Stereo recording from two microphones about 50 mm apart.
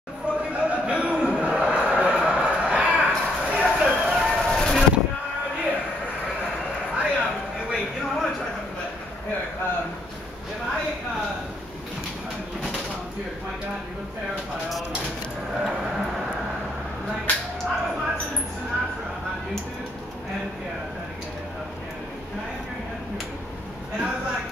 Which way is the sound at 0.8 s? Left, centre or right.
Right.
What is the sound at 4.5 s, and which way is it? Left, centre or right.
Music, centre.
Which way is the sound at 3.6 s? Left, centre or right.
Centre.